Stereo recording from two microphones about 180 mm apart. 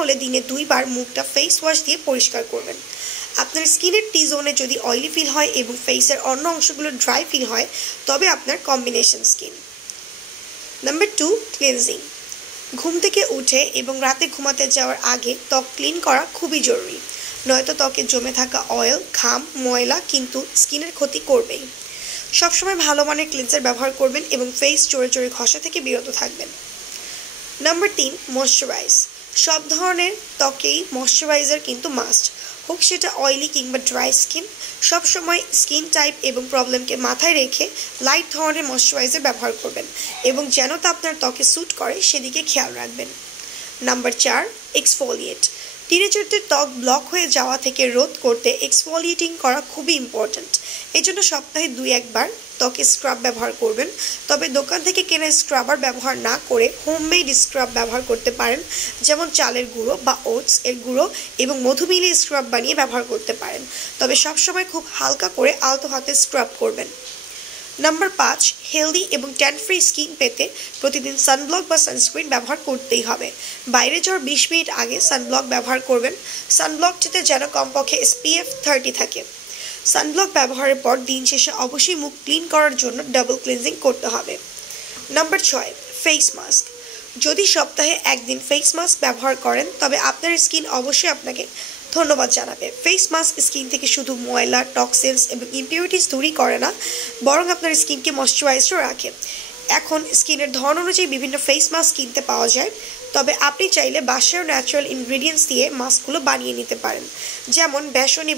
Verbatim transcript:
হলে দিনে দুইবার মুখটা ফেস ওয়াশ দিয়ে পরিষ্কার করবেন। আপনার স্কিনের টি জোনে যদি অয়েলি ফিল হয় এবং ফেসের অন্য অংশগুলো ড্রাই ফিল হয় তবে আপনার combination skin. Number two, cleansing. ঘুম থেকে উঠে এবং রাতে ঘুমাতে যাওয়ার আগে ত্বক ক্লিন করা খুবই জরুরি, নয়তো ত্বকে জমে থাকা অয়েল, ঘাম, ময়লা কিন্তু স্কিনের ক্ষতি করবেই। সবসময় ভালো মানের ক্লিনজার ব্যবহার করবেন এবং ফেস চড়ে চড়ে ঘষা থেকে বিরত থাকবেন। নাম্বার তিন, ময়শ্চারাইজ। সব ধরনের ত্বকেই ময়শ্চারাইজার কিন্তু মাস্ট, হোক সেটা অয়েলি কিংবা ড্রাই স্কিন। সবসময় স্কিন টাইপ এবং প্রবলেমকে মাথায় রেখে লাইট ধরনের ময়শ্চারাইজার ব্যবহার করবেন এবং যেন তা আপনার ত্বকে স্যুট করে সেদিকে খেয়াল রাখবেন। নাম্বার চার, এক্সফোলিয়েট। টিনেজারদের ত্বক ব্লক হয়ে যাওয়া থেকে রোধ করতে এক্সফোলিয়েটিং করা খুবই ইম্পর্ট্যান্ট। এই জন্য সপ্তাহে দুই একবার ত্বকে স্ক্রাব ব্যবহার করবেন, তবে দোকান থেকে কেনা স্ক্রাবার ব্যবহার না করে হোমমেড স্ক্রাব ব্যবহার করতে পারেন, যেমন চালের গুঁড়ো বা ওটস এর গুঁড়ো এবং মধু মিলিয়ে স্ক্রাব বানিয়ে ব্যবহার করতে পারেন, তবে সবসময় খুব হালকা করে আলতো হাতে স্ক্রাব করবেন। নাম্বার পাঁচ, হেলদি এবং ট্যান ফ্রি স্কিন পেতে প্রতিদিন সানব্লক বা সানস্ক্রিন ব্যবহার করতেই হবে। বাইরে যাওয়ার বিশ মিনিট আগে সানব্লক ব্যবহার করবেন। সানব্লকটিতে যেন কমপক্ষে এস পি এফ থার্টি থাকে। সানব্লক ব্যবহারের পর দিন শেষে অবশ্যই মুখ ক্লিন করার জন্য ডাবল ক্লিনজিং করতে হবে। নাম্বার ছয়, ফেস মাস্ক। যদি সপ্তাহে একদিন ফেস মাস্ক ব্যবহার করেন তবে আপনার স্কিন অবশ্যই আপনাকে ধন্যবাদ জানাবে। ফেস মাস্ক স্কিন থেকে শুধু ময়লা, টক্সিনস এবং ইমপিউরিটিস দূরই করে না, বরং আপনার স্কিনকে ময়শ্চারাইজও রাখে। এখন স্কিনের ধরন অনুযায়ী বিভিন্ন ফেস মাস্ক কিনতে পাওয়া যায়, তবে আপনি চাইলে বাসায় ন্যাচারাল ইনগ্রিডিয়েন্টস দিয়ে মাস্কগুলো বানিয়ে নিতে পারেন, যেমন বেসন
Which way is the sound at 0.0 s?
5° right (ahead or behind).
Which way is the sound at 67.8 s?
Centre (ahead or behind).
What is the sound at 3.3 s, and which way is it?
Speech, 5° right (ahead or behind).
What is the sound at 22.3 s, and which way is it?
A woman's voice, centre (ahead or behind).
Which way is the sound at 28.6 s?
10° right (ahead or behind).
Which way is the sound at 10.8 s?
Centre (ahead or behind).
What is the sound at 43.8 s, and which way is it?
Speech, centre (ahead or behind).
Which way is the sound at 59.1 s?
Centre (ahead or behind).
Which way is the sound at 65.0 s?
5° right (ahead or behind).